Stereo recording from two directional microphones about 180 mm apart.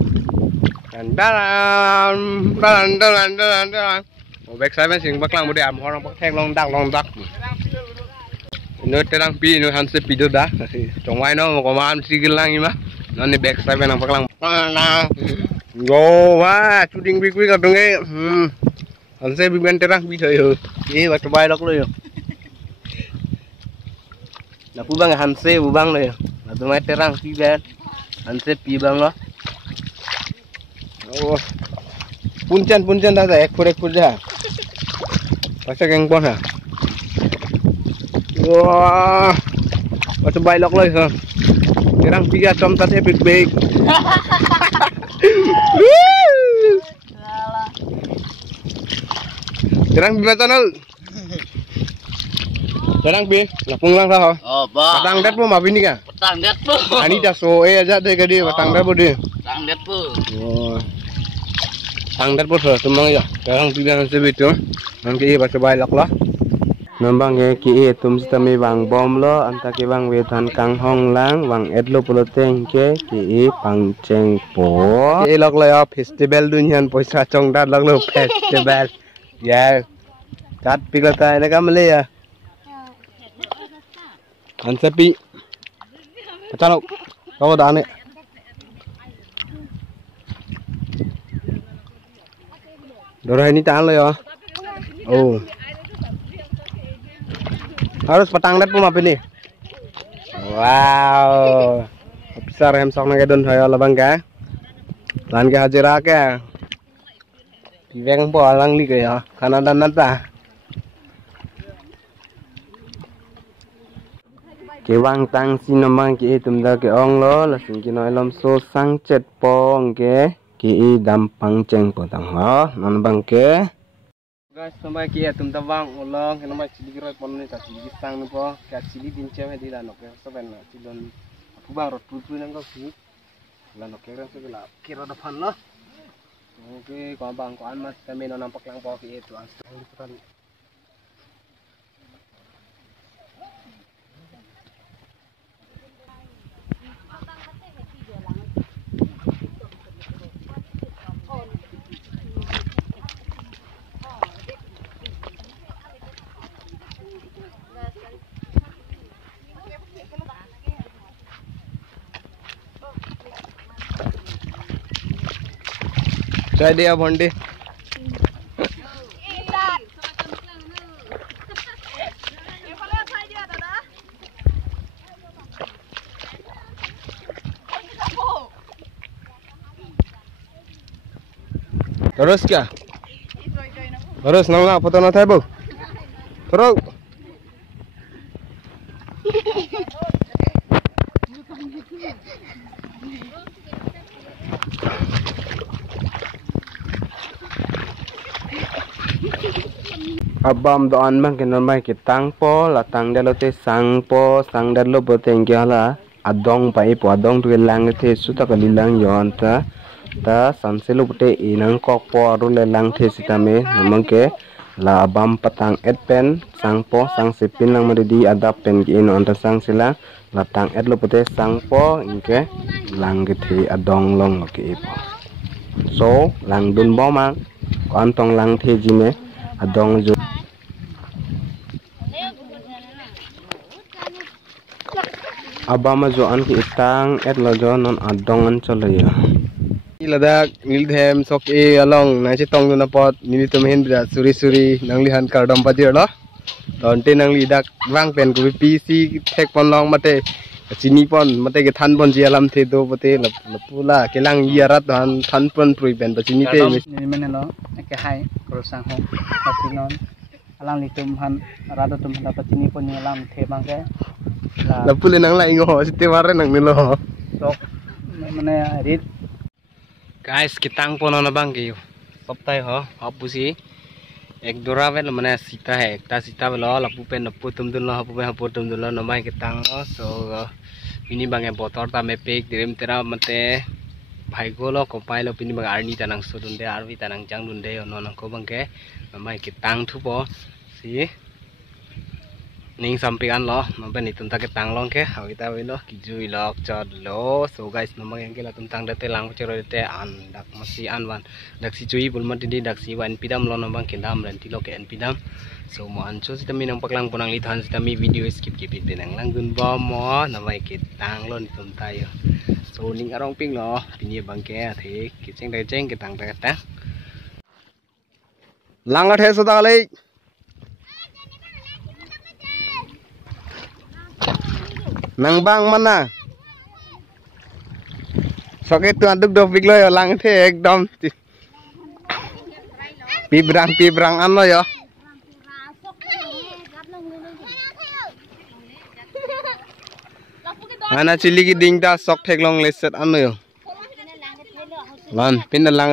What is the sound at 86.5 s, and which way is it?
Speech, 30° right (ahead or behind).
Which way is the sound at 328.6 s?
10° right (ahead or behind).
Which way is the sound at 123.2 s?
30° right (ahead or behind).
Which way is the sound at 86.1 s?
55° right (ahead or behind).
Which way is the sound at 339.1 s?
25° right (ahead or behind).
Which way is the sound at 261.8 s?
20° right (ahead or behind).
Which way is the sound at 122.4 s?
25° right (ahead or behind).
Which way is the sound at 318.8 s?
10° right (ahead or behind).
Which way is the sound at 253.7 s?
15° right (ahead or behind).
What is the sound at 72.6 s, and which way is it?
Speech, 20° right (ahead or behind).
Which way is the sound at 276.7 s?
5° right (ahead or behind).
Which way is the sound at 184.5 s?
10° right (ahead or behind).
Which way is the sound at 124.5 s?
5° right (ahead or behind).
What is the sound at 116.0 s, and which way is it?
Speech, 15° right (ahead or behind).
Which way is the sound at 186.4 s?
5° right (ahead or behind).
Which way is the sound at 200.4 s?
15° right (ahead or behind).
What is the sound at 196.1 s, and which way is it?
Rowboat, 45° right (ahead or behind).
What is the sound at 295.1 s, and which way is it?
Speech, centre (ahead or behind).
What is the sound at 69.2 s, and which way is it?
Speech, 10° right (ahead or behind).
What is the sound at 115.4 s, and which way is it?
Speech, 5° left (ahead or behind).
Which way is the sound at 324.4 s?
5° left (ahead or behind).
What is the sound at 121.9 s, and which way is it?
Speech, 15° right (ahead or behind).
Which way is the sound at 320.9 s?
15° right (ahead or behind).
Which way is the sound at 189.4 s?
15° right (ahead or behind).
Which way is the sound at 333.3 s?
10° right (ahead or behind).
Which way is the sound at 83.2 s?
30° right (ahead or behind).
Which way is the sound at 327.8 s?
25° left (ahead or behind).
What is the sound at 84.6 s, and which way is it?
Speech, 30° right (ahead or behind).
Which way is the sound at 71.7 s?
15° right (ahead or behind).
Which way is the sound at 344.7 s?
5° right (ahead or behind).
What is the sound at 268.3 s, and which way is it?
Speech, 15° right (ahead or behind).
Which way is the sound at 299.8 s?
15° right (ahead or behind).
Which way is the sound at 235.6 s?
20° right (ahead or behind).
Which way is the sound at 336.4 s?
5° left (ahead or behind).